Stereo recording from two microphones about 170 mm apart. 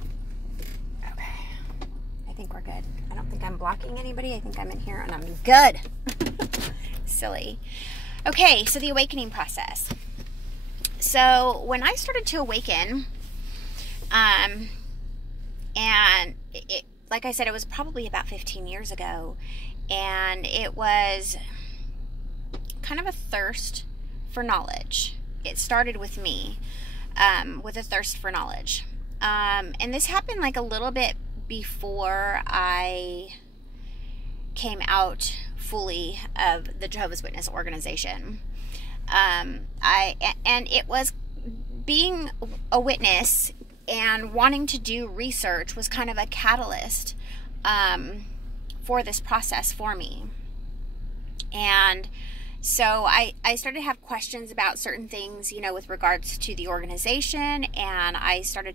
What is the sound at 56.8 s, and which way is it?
A woman's voice, 5° left (ahead or behind).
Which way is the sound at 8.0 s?
5° left (ahead or behind).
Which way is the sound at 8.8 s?
10° left (ahead or behind).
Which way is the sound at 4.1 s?
15° left (ahead or behind).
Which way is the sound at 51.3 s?
5° left (ahead or behind).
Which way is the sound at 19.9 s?
5° left (ahead or behind).